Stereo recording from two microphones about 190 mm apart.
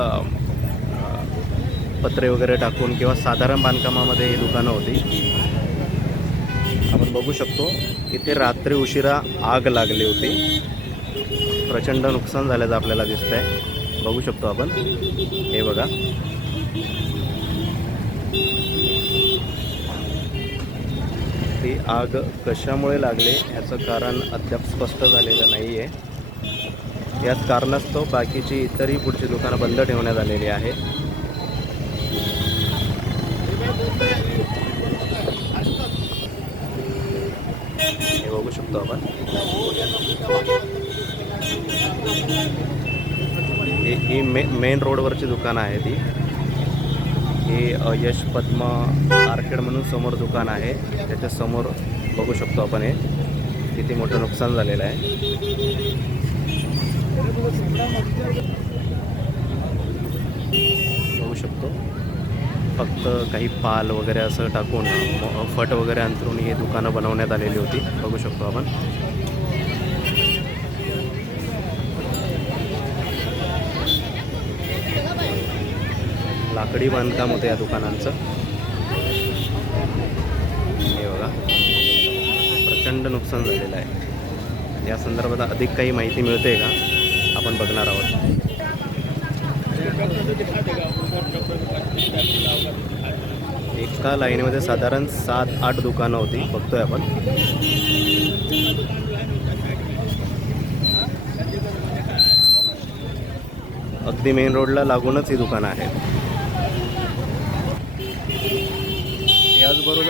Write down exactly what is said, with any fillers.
पत्रे वगैरे टाकून किंवा साधारण बांधकामामध्ये ही दुकानं होती. आपण बघू शकतो इथे रात्री उशिरा आग लागली होती. प्रचंड नुकसान झाल्याचं आपल्याला दिसत आहे. बघू शकतो आपण, हे बघा. ती आग कशामुळे लागली याचं कारण अद्याप स्पष्ट झालेलं नाही आहे. याच कारणास्तव बाकीची इतरही पुढची दुकानं बंद ठेवण्यात आलेली आहे. हे बघू शकतो आपण, ही मे मेन रोडवरची दुकानं आहे. ती ही यश पद्म आर्केड म्हणून समोर दुकान आहे. त्याच्या समोर बघू शकतो आपण हे किती मोठं नुकसान झालेलं आहे. बघू शकतो फक्त काही पाल वगैरे असं टाकून फट वगैरे अंतरून ही दुकानं बनवण्यात आलेली होती. बघू शकतो आपण. लाकडी बांधकाम होतं या दुकानांचं. हे बघा, प्रचंड नुकसान झालेलं आहे. या संदर्भात अधिक काही माहिती मिळते का आपण बघणार आहोत. एका लाईनमध्ये साधारण सात आठ दुकानं होती, बघतोय आपण. अगदी मेन रोडला लागूनच ही दुकानं आहेत. याचबरोबर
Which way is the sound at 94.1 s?
Centre (ahead or behind).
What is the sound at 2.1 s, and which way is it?
Speech, 5° right (ahead or behind).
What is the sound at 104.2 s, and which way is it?
Speech, 5° right (ahead or behind).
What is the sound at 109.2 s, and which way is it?
Vehicle, 45° right (ahead or behind).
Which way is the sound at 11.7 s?
Centre (ahead or behind).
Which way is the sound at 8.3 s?
Centre (ahead or behind).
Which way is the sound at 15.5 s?
Centre (ahead or behind).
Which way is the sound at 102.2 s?
65° right (ahead or behind).